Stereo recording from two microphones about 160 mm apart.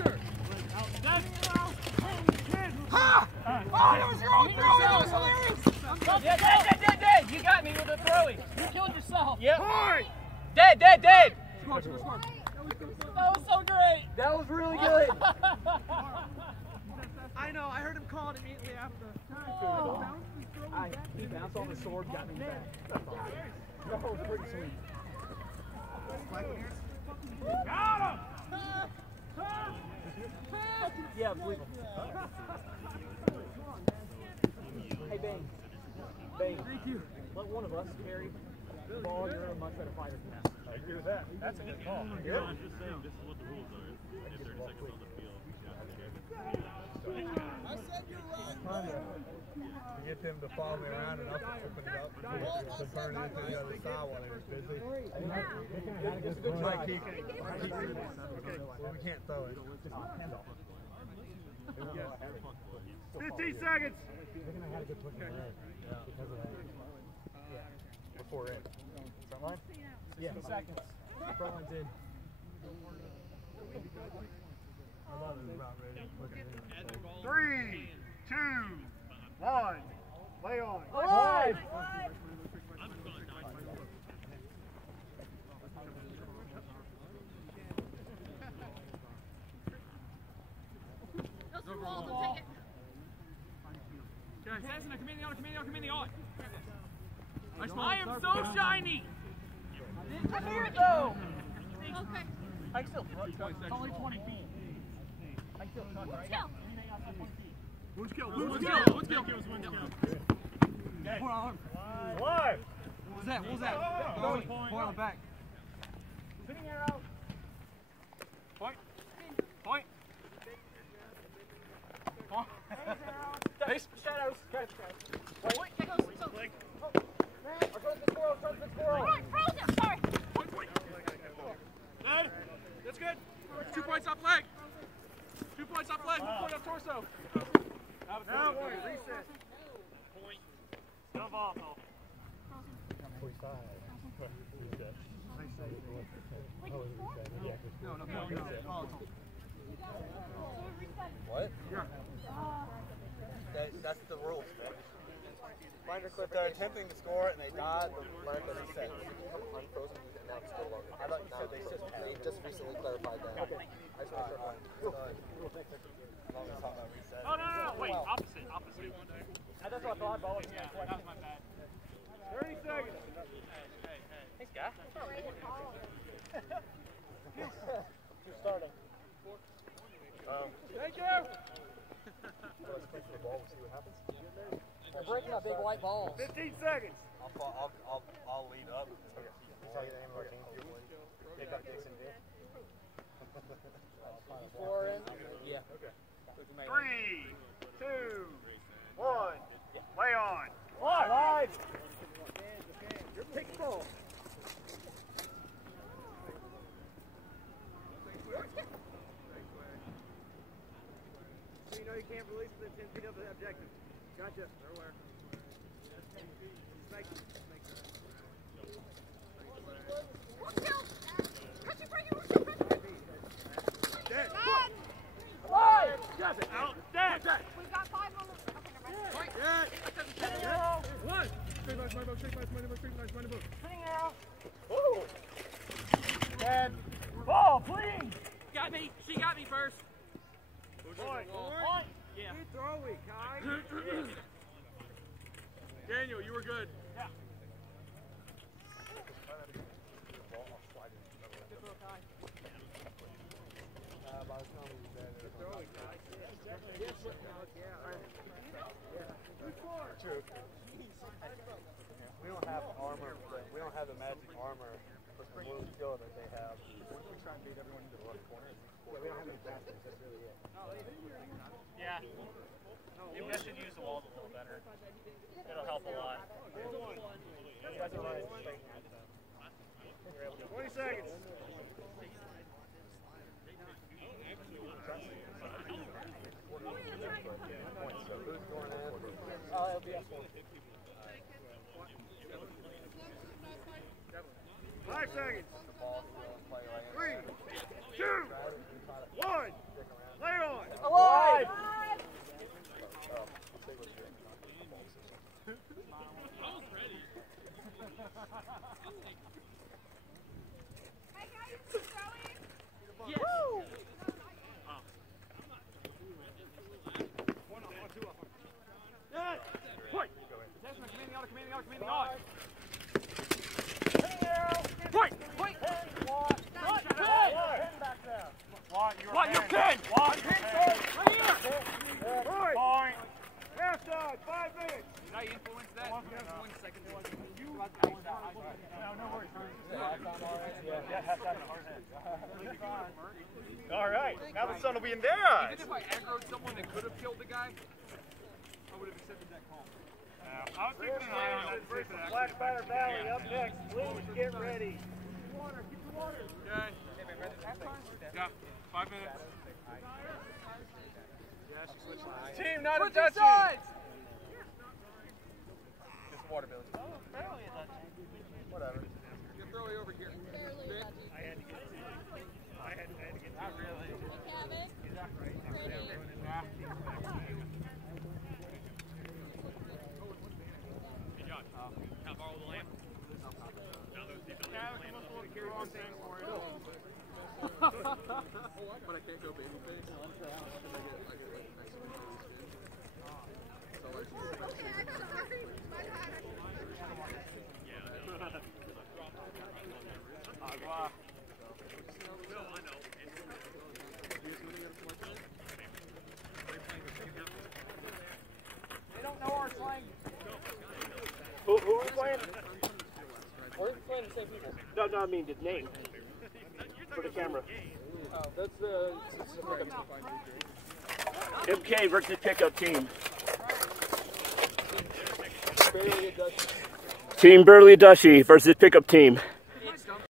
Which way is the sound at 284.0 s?
50° right (ahead or behind).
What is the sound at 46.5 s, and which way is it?
Basketball bounce, 20° left (ahead or behind).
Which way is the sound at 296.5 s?
20° left (ahead or behind).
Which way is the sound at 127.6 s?
Centre (ahead or behind).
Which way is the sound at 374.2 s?
30° left (ahead or behind).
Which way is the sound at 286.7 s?
15° right (ahead or behind).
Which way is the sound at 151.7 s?
10° right (ahead or behind).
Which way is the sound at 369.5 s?
20° right (ahead or behind).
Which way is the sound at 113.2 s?
5° right (ahead or behind).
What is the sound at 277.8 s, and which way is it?
Clip-clop, 15° left (ahead or behind).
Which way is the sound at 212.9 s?
15° right (ahead or behind).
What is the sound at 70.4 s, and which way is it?
Speech, 25° right (ahead or behind).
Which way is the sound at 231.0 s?
15° right (ahead or behind).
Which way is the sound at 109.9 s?
10° right (ahead or behind).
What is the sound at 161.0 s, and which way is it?
Speech, 20° left (ahead or behind).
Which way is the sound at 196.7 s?
5° left (ahead or behind).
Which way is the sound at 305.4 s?
30° right (ahead or behind).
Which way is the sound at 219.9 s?
25° right (ahead or behind).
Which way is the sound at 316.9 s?
Centre (ahead or behind).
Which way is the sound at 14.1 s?
20° left (ahead or behind).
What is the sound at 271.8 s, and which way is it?
Speech, centre (ahead or behind).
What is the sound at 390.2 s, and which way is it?
Speech, 10° left (ahead or behind).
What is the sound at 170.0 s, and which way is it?
Speech, centre (ahead or behind).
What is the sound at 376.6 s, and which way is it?
Vehicle, 15° right (ahead or behind).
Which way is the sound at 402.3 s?
5° right (ahead or behind).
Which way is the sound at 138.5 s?
10° left (ahead or behind).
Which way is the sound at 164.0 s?
25° left (ahead or behind).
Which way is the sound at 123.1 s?
15° left (ahead or behind).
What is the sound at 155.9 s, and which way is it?
Speech, 20° left (ahead or behind).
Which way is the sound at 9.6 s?
10° left (ahead or behind).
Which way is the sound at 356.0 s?
5° right (ahead or behind).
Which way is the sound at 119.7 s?
10° right (ahead or behind).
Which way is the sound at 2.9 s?
25° right (ahead or behind).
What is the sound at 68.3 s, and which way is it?
Speech, 25° left (ahead or behind).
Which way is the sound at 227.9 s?
10° right (ahead or behind).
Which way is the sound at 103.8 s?
25° right (ahead or behind).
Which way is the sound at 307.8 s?
25° right (ahead or behind).